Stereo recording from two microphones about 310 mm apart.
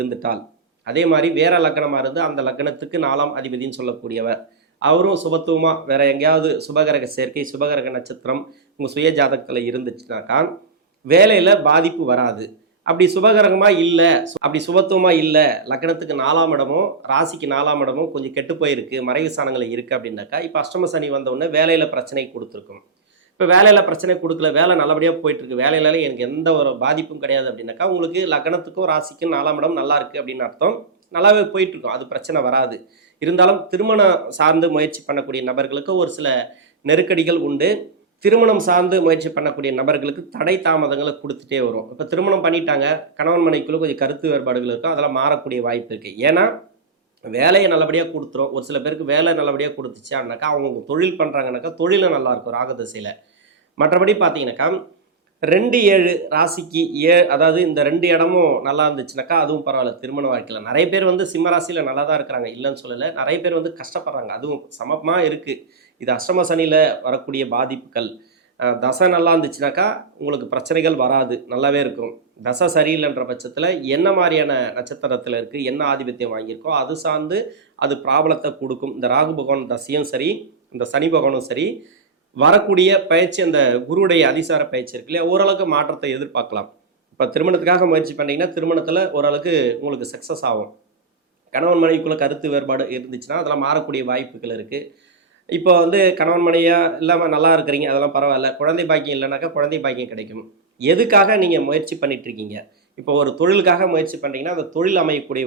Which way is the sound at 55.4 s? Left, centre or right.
Right.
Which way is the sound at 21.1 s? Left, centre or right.
Right.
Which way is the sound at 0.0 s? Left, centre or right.
Right.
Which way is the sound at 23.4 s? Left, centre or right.
Right.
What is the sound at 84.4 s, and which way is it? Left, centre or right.
A man's voice, right.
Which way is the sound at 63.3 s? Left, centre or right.
Right.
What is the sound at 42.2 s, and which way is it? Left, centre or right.
Speech, right.